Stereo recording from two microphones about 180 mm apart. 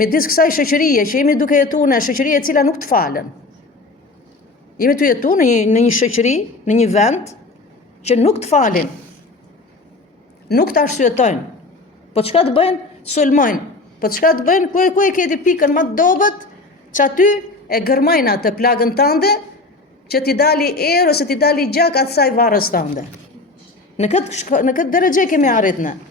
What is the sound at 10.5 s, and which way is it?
Speech, 55° left (ahead or behind).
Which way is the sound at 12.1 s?
35° left (ahead or behind).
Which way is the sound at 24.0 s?
40° left (ahead or behind).